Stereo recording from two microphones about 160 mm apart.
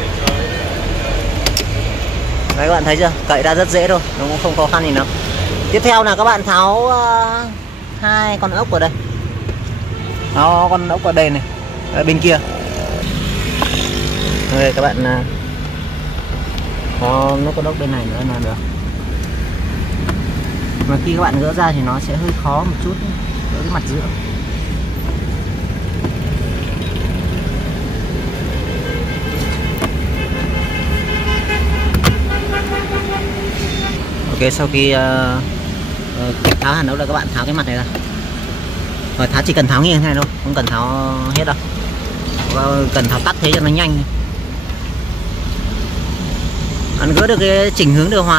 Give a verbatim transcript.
Đấy, các bạn thấy chưa? Cậy ra rất dễ thôi, nó cũng không khó khăn gì lắm. Tiếp theo là các bạn tháo uh, hai con ốc vào đây. Nó con ốc vào đây này, ở bên kia. Đây các bạn uh, có nó con ốc bên này nữa là được. Mà khi các bạn gỡ ra thì nó sẽ hơi khó một chút, gỡ cái mặt giữa. Ok, sau khi uh, uh, tháo hàn ốc là các bạn tháo cái mặt này ra. Rồi tháo chỉ cần tháo nghiêng thế này thôi, không cần tháo hết đâu. Cần tháo tắt thế cho nó nhanh. Bạn gỡ được cái chỉnh hướng điều hòa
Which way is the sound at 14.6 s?
Centre (ahead or behind).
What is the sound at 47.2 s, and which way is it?
Speech, 5° right (ahead or behind).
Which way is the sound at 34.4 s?
5° left (ahead or behind).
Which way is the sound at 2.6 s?
5° right (ahead or behind).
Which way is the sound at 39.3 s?
5° right (ahead or behind).